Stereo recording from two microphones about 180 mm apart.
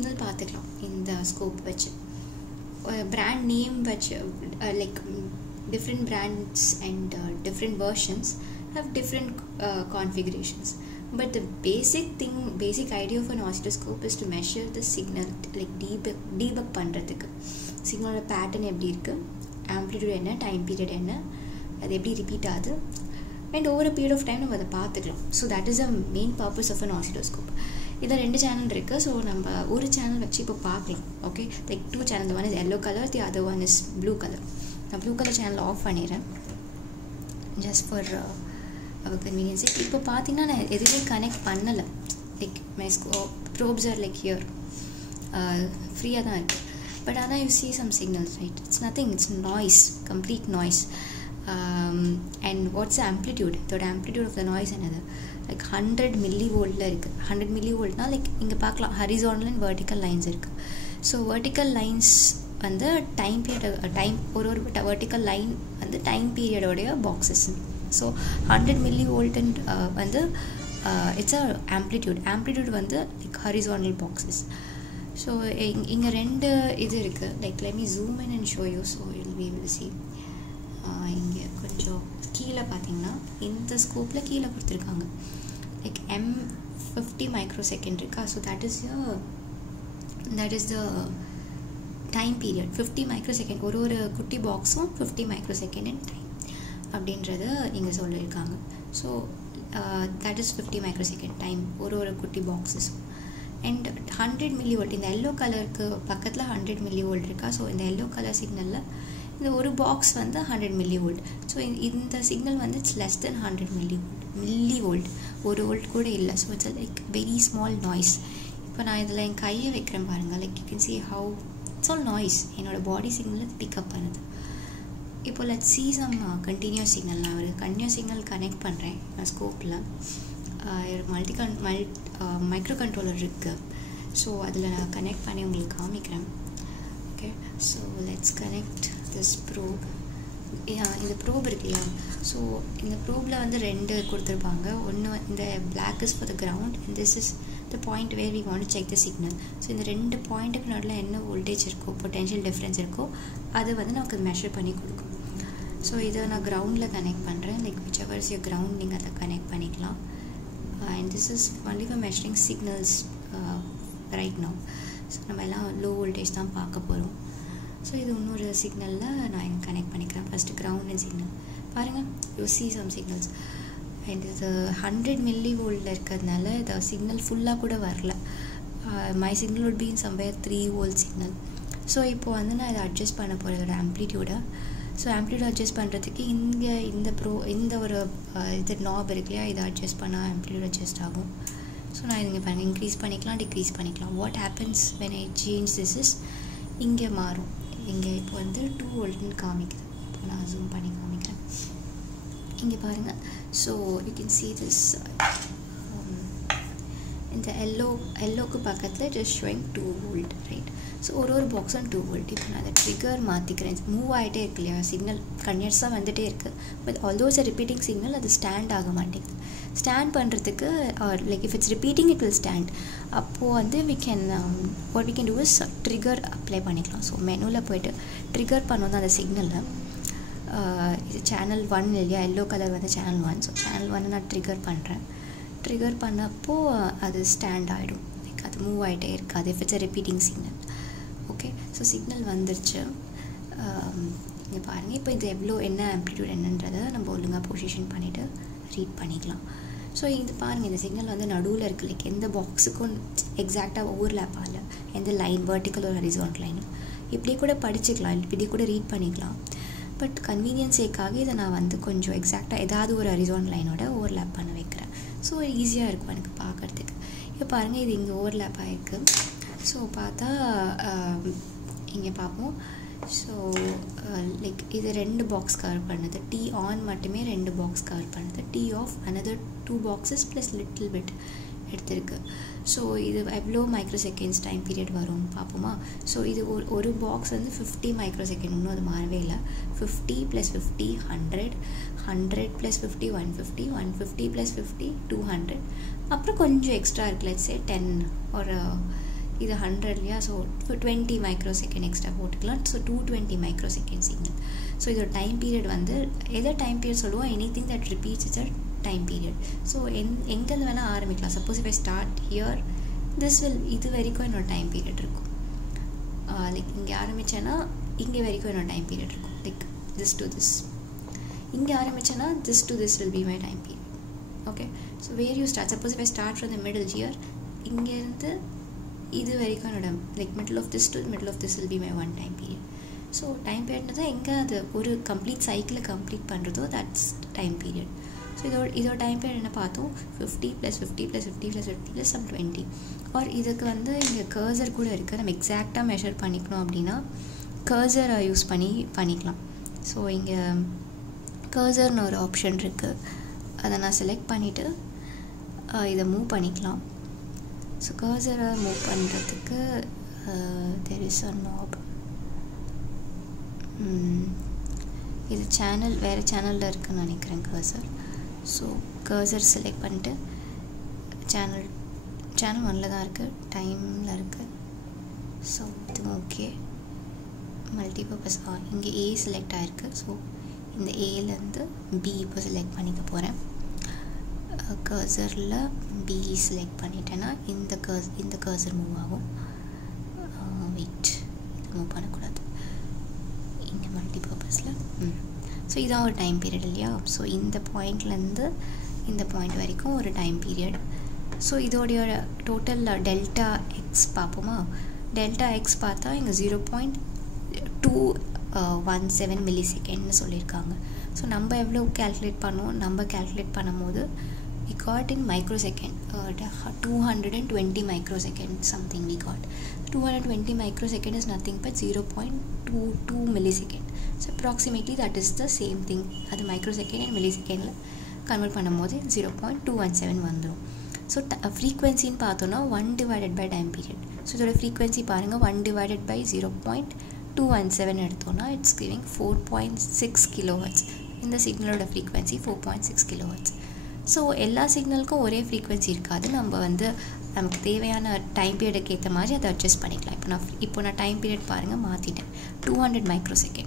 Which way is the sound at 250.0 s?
45° left (ahead or behind).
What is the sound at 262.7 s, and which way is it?
A woman's voice, 55° left (ahead or behind).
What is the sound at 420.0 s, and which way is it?
A woman's voice, 55° left (ahead or behind).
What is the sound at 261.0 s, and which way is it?
A woman's voice, 60° left (ahead or behind).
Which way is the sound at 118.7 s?
45° left (ahead or behind).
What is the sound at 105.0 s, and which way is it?
A woman's voice, 45° left (ahead or behind).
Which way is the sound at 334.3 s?
50° left (ahead or behind).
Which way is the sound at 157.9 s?
50° left (ahead or behind).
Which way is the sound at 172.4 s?
40° left (ahead or behind).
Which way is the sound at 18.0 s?
45° left (ahead or behind).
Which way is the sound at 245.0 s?
55° left (ahead or behind).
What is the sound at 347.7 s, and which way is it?
A woman's voice, 55° left (ahead or behind).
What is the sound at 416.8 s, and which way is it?
A woman's voice, 55° left (ahead or behind).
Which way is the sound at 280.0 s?
50° left (ahead or behind).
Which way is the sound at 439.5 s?
55° left (ahead or behind).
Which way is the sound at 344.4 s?
55° left (ahead or behind).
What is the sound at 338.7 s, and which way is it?
A woman's voice, 50° left (ahead or behind).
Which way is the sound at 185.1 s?
55° left (ahead or behind).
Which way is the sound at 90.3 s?
50° left (ahead or behind).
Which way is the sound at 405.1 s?
55° left (ahead or behind).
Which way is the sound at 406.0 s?
55° left (ahead or behind).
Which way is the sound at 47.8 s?
45° left (ahead or behind).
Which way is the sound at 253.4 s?
45° left (ahead or behind).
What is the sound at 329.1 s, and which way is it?
A woman's voice, 50° left (ahead or behind).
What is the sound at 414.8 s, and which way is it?
A woman's voice, 45° left (ahead or behind).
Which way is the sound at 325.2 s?
50° left (ahead or behind).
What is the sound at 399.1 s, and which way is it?
A woman's voice, 55° left (ahead or behind).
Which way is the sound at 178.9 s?
50° left (ahead or behind).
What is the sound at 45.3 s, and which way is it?
A woman's voice, 45° left (ahead or behind).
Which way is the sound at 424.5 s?
55° left (ahead or behind).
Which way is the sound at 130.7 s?
45° left (ahead or behind).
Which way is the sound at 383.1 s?
60° left (ahead or behind).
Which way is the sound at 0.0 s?
45° left (ahead or behind).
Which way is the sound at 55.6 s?
50° left (ahead or behind).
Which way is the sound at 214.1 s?
45° left (ahead or behind).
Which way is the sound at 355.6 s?
55° left (ahead or behind).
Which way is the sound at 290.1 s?
50° left (ahead or behind).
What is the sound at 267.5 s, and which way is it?
A woman's voice, 50° left (ahead or behind).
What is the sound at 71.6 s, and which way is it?
A woman's voice, 45° left (ahead or behind).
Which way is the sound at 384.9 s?
55° left (ahead or behind).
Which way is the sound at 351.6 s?
55° left (ahead or behind).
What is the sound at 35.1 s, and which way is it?
A woman's voice, 55° left (ahead or behind).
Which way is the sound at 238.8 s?
50° left (ahead or behind).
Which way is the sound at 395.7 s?
60° left (ahead or behind).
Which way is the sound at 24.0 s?
45° left (ahead or behind).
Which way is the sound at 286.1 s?
55° left (ahead or behind).